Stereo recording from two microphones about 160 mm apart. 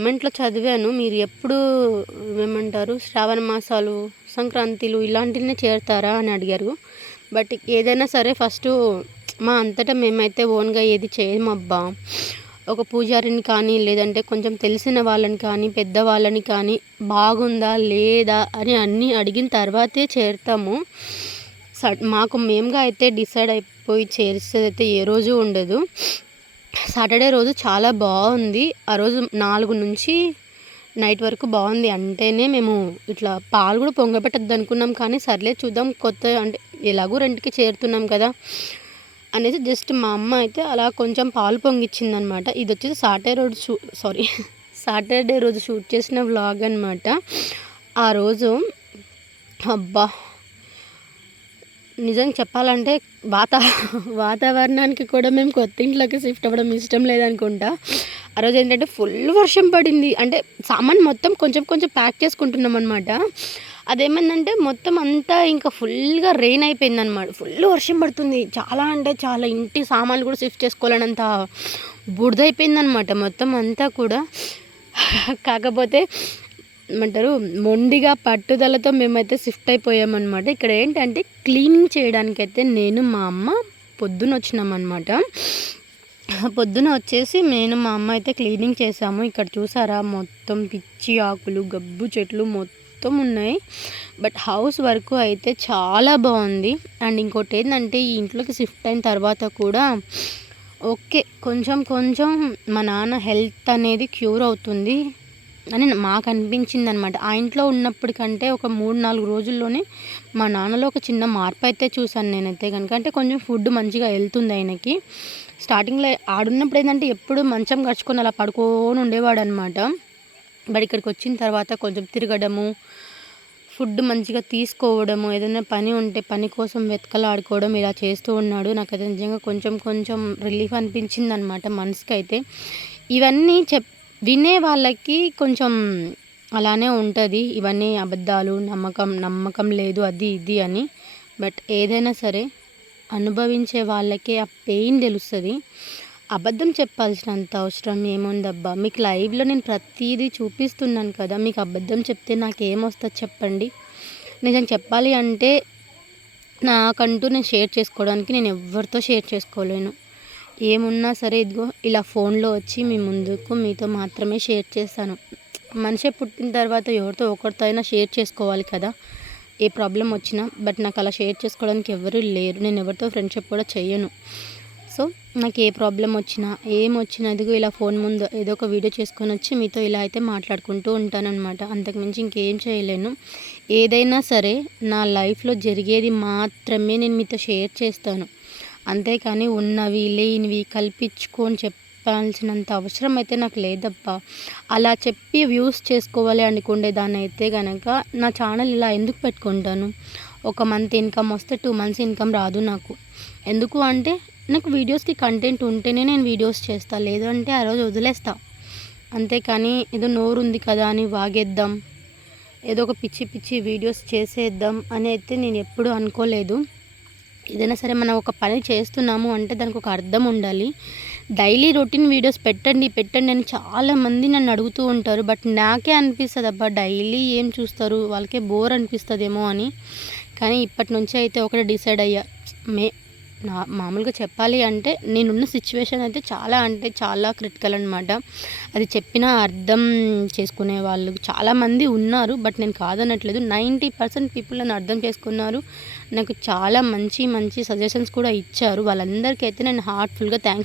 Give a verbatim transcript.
కామెంట్లో చదివాను, మీరు ఎప్పుడు ఏమంటారు శ్రావణ మాసాలు సంక్రాంతిలు ఇలాంటివన్నీ చేరుతారా అని అడిగారు. బట్ ఏదైనా సరే ఫస్ట్ మా అంతటా మేమైతే ఓన్గా ఏది చేయమబ్బా. ఒక పూజారిని కానీ లేదంటే కొంచెం తెలిసిన వాళ్ళని కానీ పెద్దవాళ్ళని కానీ బాగుందా లేదా అని అన్నీ అడిగిన తర్వాతే చేరుతాము. మాకు మేముగా అయితే డిసైడ్ అయిపోయి చేసేది అయితే ఏ రోజు ఉండదు. సాటర్డే రోజు చాలా బాగుంది. ఆ రోజు నాలుగు నుంచి నైట్ వరకు బాగుంది. అంటేనే మేము ఇట్లా పాలు కూడా పొంగబెట్టద్దు అనుకున్నాం, కానీ సర్లే చూద్దాం, కొత్త అంటే ఎలాగో రెంట్కి చేరుతున్నాం కదా అనేసి జస్ట్ మా అమ్మ అయితే అలా కొంచెం పాలు పొంగిచ్చింది అనమాట. ఇది వచ్చేసి సాటర్డే రోజు షూ సారీ సాటర్డే రోజు షూట్ చేసిన వ్లాగ్ అనమాట. ఆ రోజు అబ్బా నిజంగా చెప్పాలంటే వాత వాతావరణానికి కూడా మేము కొత్త ఇంట్లోకి షిఫ్ట్ అవ్వడం ఇష్టం లేదనుకుంటా. ఆ రోజు ఏంటంటే ఫుల్ వర్షం పడింది. అంటే సామాన్ మొత్తం కొంచెం కొంచెం ప్యాక్ చేసుకుంటున్నాం అనమాట. అదేమైందంటే మొత్తం అంతా ఇంకా ఫుల్గా రెయిన్ అయిపోయింది అనమాట. ఫుల్ వర్షం పడుతుంది, చాలా అంటే చాలా. ఇంటి సామాన్లు కూడా షిఫ్ట్ చేసుకోవాలనంత బురదైపోయింది అనమాట మొత్తం అంతా కూడా. కాకపోతే ఏమంటారు మొండిగా పట్టుదలతో మేమైతే షిఫ్ట్ అయిపోయామన్నమాట. ఇక్కడ ఏంటంటే క్లీనింగ్ చేయడానికైతే నేను మా అమ్మ పొద్దున వచ్చినామన్నమాట. పొద్దున వచ్చేసి నేను మా అమ్మ అయితే క్లీనింగ్ చేసాము. ఇక్కడ చూసారా మొత్తం పిచ్చి ఆకులు గబ్బు చెట్లు మొత్తం ఉన్నాయి. బట్ హౌస్ వరకు అయితే చాలా బాగుంది. అండ్ ఇంకోటి ఏంటంటే ఈ ఇంట్లోకి షిఫ్ట్ అయిన తర్వాత కూడా ఓకే కొంచెం కొంచెం మా నాన్న హెల్త్ అనేది క్యూర్ అవుతుంది అని మాకు అనిపించింది అనమాట. ఆ ఇంట్లో ఉన్నప్పటికంటే ఒక మూడు నాలుగు రోజుల్లోనే మా నాన్నలో ఒక చిన్న మార్పు అయితే చూసాను నేనైతే కనుక. అంటే కొంచెం ఫుడ్ మంచిగా వెళ్తుంది ఆయనకి. స్టార్టింగ్లో ఆడున్నప్పుడు ఏంటంటే ఎప్పుడు మంచం గడుచుకొని అలా పడుకొని ఉండేవాడు అనమాట. బట్ ఇక్కడికి వచ్చిన తర్వాత కొంచెం తిరగడము, ఫుడ్ మంచిగా తీసుకోవడము, ఏదైనా పని ఉంటే పని కోసం వెతకలాడుకోవడం ఇలా చేస్తూ ఉన్నాడు. నాకైతే నిజంగా కొంచెం కొంచెం రిలీఫ్ అనిపించింది అనమాట మనసుకి అయితే. ఇవన్నీ చెప్ వినే వాళ్ళకి కొంచెం అలానే ఉంటుంది, ఇవన్నీ అబద్ధాలు, నమ్మకం నమ్మకం లేదు అది ఇది అని. బట్ ఏదైనా సరే అనుభవించే వాళ్ళకే ఆ పెయిన్ తెలుస్తుంది. అబద్ధం చెప్పాల్సినంత అవసరం ఏముందబ్బా. మీకు లైవ్లో నేను ప్రతిదీ చూపిస్తున్నాను కదా, మీకు అబద్ధం చెప్తే నాకేమొస్తుంది చెప్పండి. నిజం చెప్పాలి అంటే నాకంటూ నేను షేర్ చేసుకోవడానికి నేను ఎవరితో షేర్ చేసుకోలేను. ఏమున్నా సరే ఇదిగో ఇలా ఫోన్లో వచ్చి మీ ముందుకు మీతో మాత్రమే షేర్ చేస్తాను. మనిషి పుట్టిన తర్వాత ఎవరితో ఒకరితో అయినా షేర్ చేసుకోవాలి కదా ఏ ప్రాబ్లం వచ్చినా. బట్ నాకు అలా షేర్ చేసుకోవడానికి ఎవరు లేరు. నేను ఎవరితో ఫ్రెండ్షిప్ కూడా చెయ్యను. సో నాకు ఏ ప్రాబ్లం వచ్చినా ఏం వచ్చినా ఇదిగో ఇలా ఫోన్ ముందు ఏదో ఒక వీడియో చేసుకొని వచ్చి మీతో ఇలా అయితే మాట్లాడుకుంటూ ఉంటానన్నమాట. అంతకుమించి ఇంకేం చేయలేను. ఏదైనా సరే నా లైఫ్లో జరిగేది మాత్రమే నేను మీతో షేర్ చేస్తాను. అంతేకాని ఉన్నవి లేనివి కల్పించుకొని చెప్పాల్సినంత అవసరం అయితే నాకు లేదబ్బా. అలా చెప్పి వ్యూస్ చేసుకోవాలి అనుకునే దాన్ని అయితే కనుక నా ఛానల్ ఇలా ఎందుకు పెట్టుకుంటాను. ఒక మంత్ ఇన్కమ్ వస్తే టూ మంత్స్ ఇన్కమ్ రాదు నాకు. ఎందుకు అంటే నాకు వీడియోస్కి కంటెంట్ ఉంటేనే నేను వీడియోస్ చేస్తాను, లేదంటే ఆ రోజు వదిలేస్తా. అంతేకాని ఏదో నోరు ఉంది కదా అని వాగేద్దాం, ఏదో ఒక పిచ్చి పిచ్చి వీడియోస్ చేసేద్దాం అని అయితే నేను ఎప్పుడూ అనుకోలేదు. ఏదైనా సరే మనం ఒక పని చేస్తున్నాము అంటే దానికి ఒక అర్థం ఉండాలి. డైలీ రొటీన్ వీడియోస్ పెట్టండి పెట్టండి అని చాలామంది నన్ను అడుగుతూ ఉంటారు. బట్ నాకే అనిపిస్తుంది అబ్బా డైలీ ఏం చూస్తారు, వాళ్ళకే బోర్ అనిపిస్తుందేమో అని. కానీ ఇప్పటి నుంచి అయితే ఒకటి డిసైడ్ అయ్యా. మే నా మామూలుగా చెప్పాలి అంటే నేనున్న సిచ్యువేషన్ అయితే చాలా అంటే చాలా క్రిటికల్ అనమాట. అది చెప్పినా అర్థం చేసుకునే వాళ్ళు చాలామంది ఉన్నారు. బట్ నేను కాదనట్లేదు, నైంటీ పర్సెంట్ పీపుల్ నన్ను అర్థం చేసుకున్నారు. నాకు చాలా మంచి మంచి సజెషన్స్ కూడా ఇచ్చారు. వాళ్ళందరికీ అయితే నేను హార్ట్ఫుల్గా థ్యాంక్స్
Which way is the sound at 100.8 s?
15° right (ahead or behind).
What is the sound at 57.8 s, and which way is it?
Speech, 5° right (ahead or behind).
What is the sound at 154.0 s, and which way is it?
Speech, 10° right (ahead or behind).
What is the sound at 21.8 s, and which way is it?
Speech, 15° right (ahead or behind).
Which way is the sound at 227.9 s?
20° right (ahead or behind).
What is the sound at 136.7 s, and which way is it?
Speech, 20° right (ahead or behind).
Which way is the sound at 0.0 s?
10° right (ahead or behind).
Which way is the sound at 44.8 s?
10° right (ahead or behind).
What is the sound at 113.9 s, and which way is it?
Speech, 20° right (ahead or behind).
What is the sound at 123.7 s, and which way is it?
Speech, 5° right (ahead or behind).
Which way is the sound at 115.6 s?
20° right (ahead or behind).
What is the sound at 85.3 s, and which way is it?
Speech, 5° right (ahead or behind).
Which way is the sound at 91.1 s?
15° right (ahead or behind).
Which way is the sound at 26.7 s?
20° right (ahead or behind).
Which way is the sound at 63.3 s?
Centre (ahead or behind).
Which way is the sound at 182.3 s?
20° right (ahead or behind).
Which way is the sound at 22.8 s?
20° right (ahead or behind).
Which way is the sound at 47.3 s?
5° right (ahead or behind).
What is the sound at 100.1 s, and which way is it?
Speech, 5° right (ahead or behind).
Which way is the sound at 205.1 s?
20° right (ahead or behind).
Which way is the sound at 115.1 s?
5° right (ahead or behind).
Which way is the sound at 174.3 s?
5° right (ahead or behind).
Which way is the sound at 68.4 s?
10° right (ahead or behind).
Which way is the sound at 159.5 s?
20° right (ahead or behind).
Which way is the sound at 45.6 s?
15° right (ahead or behind).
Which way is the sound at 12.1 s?
10° right (ahead or behind).